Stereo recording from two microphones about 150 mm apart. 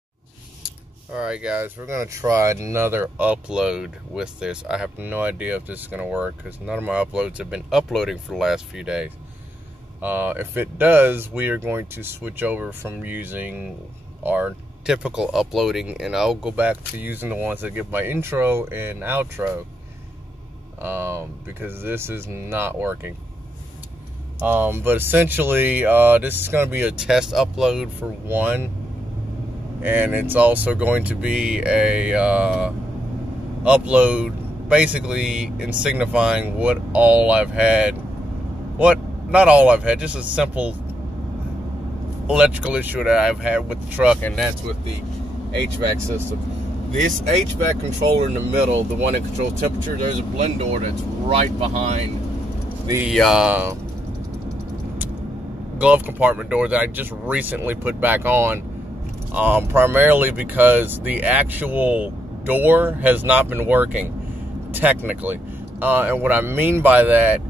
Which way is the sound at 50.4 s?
45° right (ahead or behind).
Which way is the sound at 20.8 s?
15° right (ahead or behind).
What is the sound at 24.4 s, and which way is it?
A man's voice, 15° right (ahead or behind).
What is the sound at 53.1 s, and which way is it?
Speech, centre (ahead or behind).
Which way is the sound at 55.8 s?
10° right (ahead or behind).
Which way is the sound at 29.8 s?
10° right (ahead or behind).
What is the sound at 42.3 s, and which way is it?
A man's voice, 10° right (ahead or behind).